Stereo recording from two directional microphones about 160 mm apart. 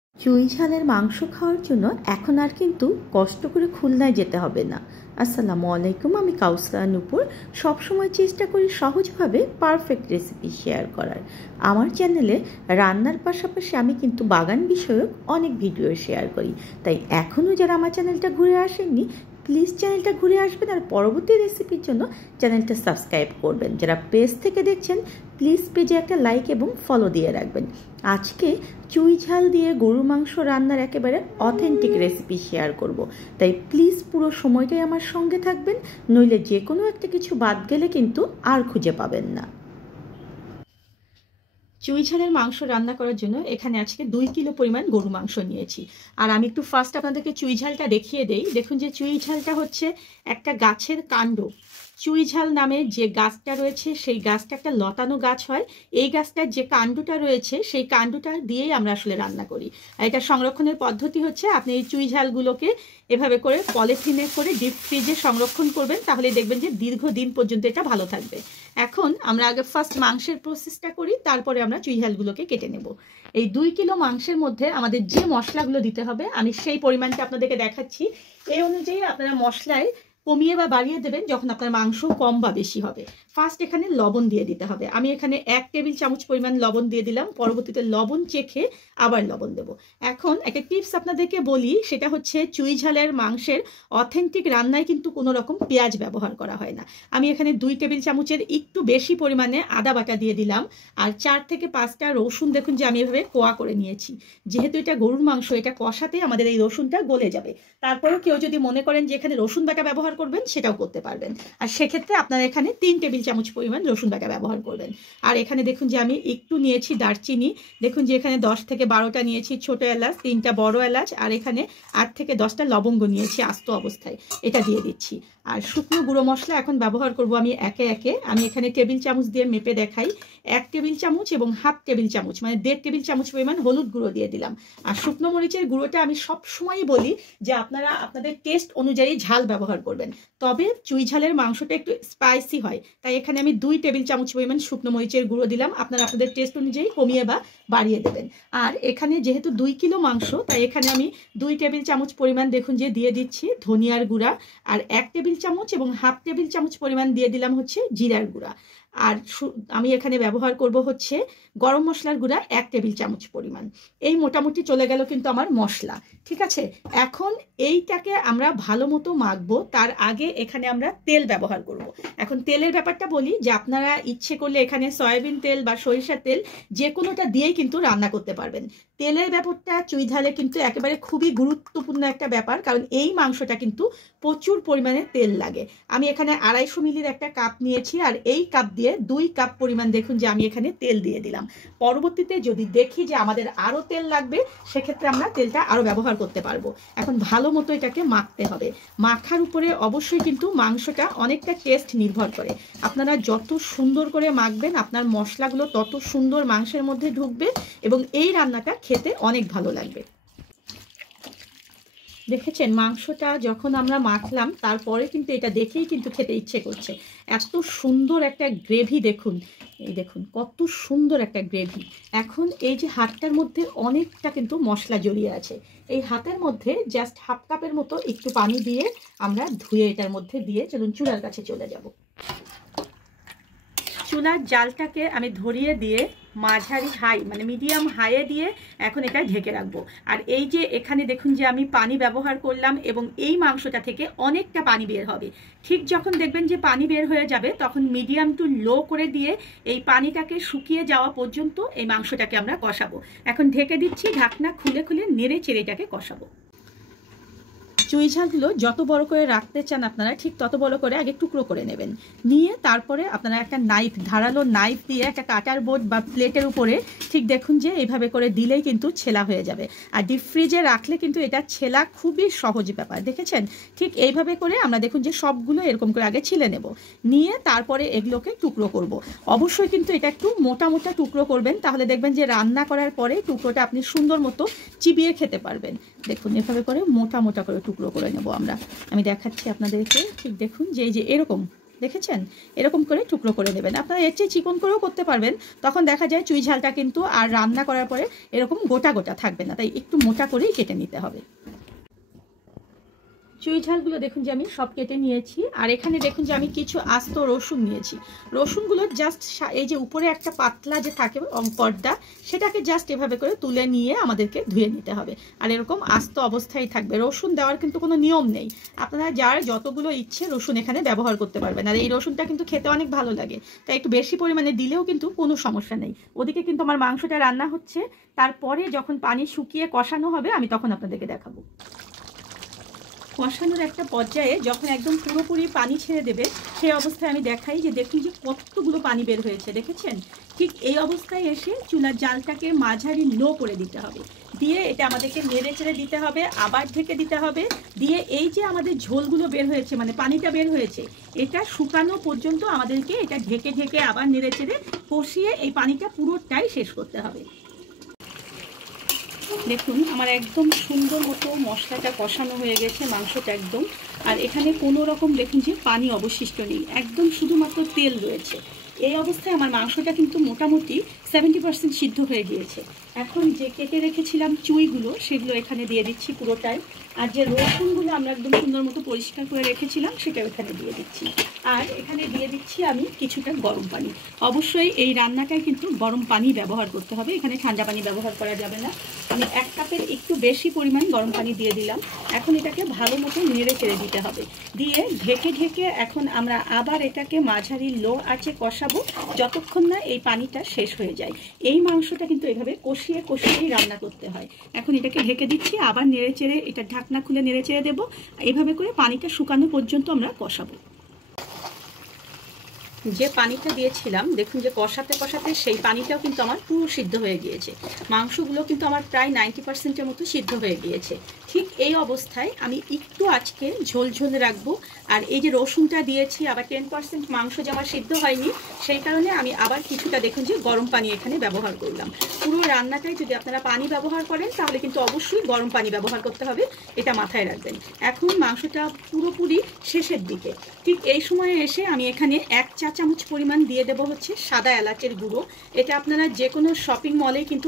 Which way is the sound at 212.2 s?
35° left (ahead or behind).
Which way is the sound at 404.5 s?
55° right (ahead or behind).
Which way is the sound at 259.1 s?
25° left (ahead or behind).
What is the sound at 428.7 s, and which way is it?
Speech, 80° right.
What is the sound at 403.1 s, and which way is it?
Speech, 35° right (ahead or behind).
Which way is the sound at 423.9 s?
90° right.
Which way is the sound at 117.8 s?
30° left (ahead or behind).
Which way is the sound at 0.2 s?
20° left (ahead or behind).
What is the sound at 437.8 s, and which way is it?
Speech, 90° right.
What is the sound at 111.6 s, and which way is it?
Speech, 5° left (ahead or behind).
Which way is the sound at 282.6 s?
25° left (ahead or behind).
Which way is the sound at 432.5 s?
85° right.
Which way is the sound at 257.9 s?
25° left (ahead or behind).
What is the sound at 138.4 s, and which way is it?
Speech, 45° left (ahead or behind).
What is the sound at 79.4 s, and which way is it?
Speech, 50° left (ahead or behind).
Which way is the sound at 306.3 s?
25° left (ahead or behind).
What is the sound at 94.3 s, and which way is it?
Speech, 35° left (ahead or behind).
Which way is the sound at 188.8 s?
20° left (ahead or behind).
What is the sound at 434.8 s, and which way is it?
Speech, 85° right.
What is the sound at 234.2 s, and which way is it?
Speech, 90° right.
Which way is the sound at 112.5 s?
30° left (ahead or behind).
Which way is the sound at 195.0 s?
20° left (ahead or behind).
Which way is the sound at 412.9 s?
80° right.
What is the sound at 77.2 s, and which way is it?
A woman's voice, 25° left (ahead or behind).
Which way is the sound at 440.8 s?
90° right.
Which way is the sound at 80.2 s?
35° left (ahead or behind).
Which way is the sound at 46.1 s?
15° left (ahead or behind).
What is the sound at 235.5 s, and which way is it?
A woman's voice, 90° right.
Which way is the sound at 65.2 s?
40° left (ahead or behind).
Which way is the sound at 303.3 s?
30° left (ahead or behind).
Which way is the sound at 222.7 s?
30° left (ahead or behind).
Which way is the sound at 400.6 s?
75° right (ahead or behind).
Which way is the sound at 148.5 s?
10° left (ahead or behind).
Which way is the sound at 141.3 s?
35° left (ahead or behind).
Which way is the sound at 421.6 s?
85° right.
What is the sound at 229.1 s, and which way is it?
Speech, 25° left (ahead or behind).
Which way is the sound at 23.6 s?
10° left (ahead or behind).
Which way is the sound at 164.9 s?
25° left (ahead or behind).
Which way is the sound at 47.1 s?
30° left (ahead or behind).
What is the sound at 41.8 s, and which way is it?
Speech, 30° left (ahead or behind).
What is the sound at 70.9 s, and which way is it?
A woman's voice, 30° left (ahead or behind).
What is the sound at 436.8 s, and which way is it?
Speech, 75° right (ahead or behind).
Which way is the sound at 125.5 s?
20° left (ahead or behind).